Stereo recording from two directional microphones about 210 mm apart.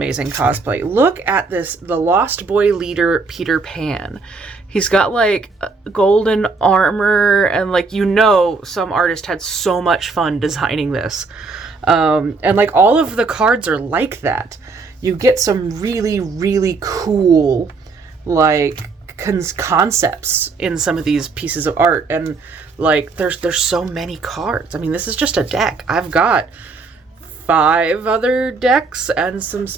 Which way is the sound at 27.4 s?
5° right (ahead or behind).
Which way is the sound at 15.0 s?
15° right (ahead or behind).